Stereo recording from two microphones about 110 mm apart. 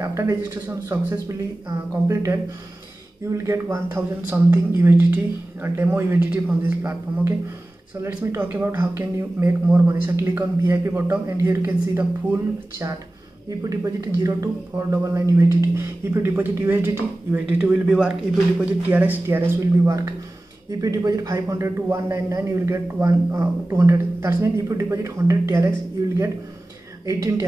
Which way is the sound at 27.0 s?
25° right (ahead or behind).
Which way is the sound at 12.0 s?
15° right (ahead or behind).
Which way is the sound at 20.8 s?
30° right (ahead or behind).